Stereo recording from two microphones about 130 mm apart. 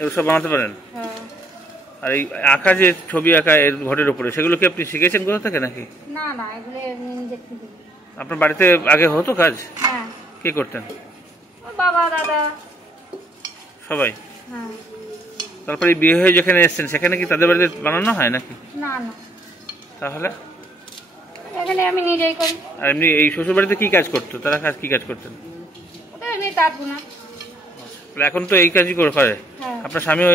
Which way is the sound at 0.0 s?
15° left (ahead or behind).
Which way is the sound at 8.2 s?
15° left (ahead or behind).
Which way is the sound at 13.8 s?
15° left (ahead or behind).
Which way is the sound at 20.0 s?
15° left (ahead or behind).